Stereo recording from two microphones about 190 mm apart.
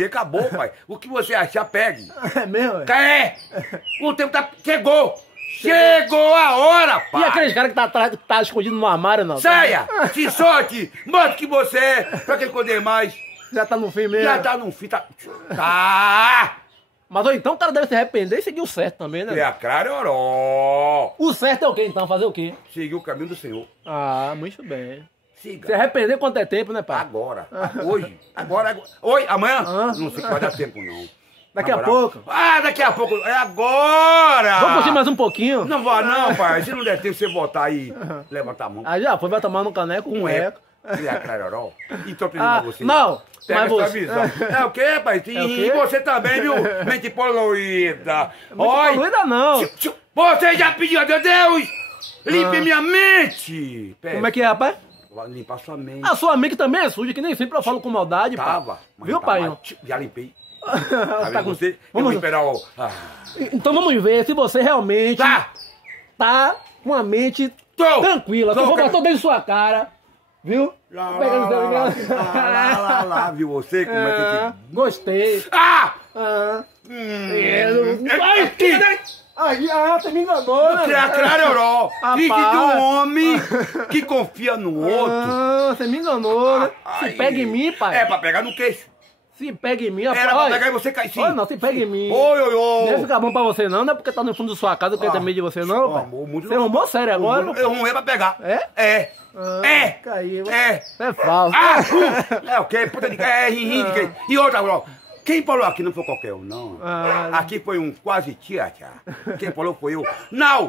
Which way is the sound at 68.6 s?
50° right (ahead or behind).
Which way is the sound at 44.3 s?
5° right (ahead or behind).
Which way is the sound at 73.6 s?
5° left (ahead or behind).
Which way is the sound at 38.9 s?
5° right (ahead or behind).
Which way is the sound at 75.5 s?
Centre (ahead or behind).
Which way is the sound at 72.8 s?
25° right (ahead or behind).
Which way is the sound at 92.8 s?
15° right (ahead or behind).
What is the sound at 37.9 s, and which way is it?
Speech, 10° right (ahead or behind).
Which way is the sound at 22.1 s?
25° right (ahead or behind).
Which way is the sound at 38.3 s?
5° left (ahead or behind).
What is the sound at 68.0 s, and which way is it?
Speech, 25° right (ahead or behind).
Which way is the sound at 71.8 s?
25° right (ahead or behind).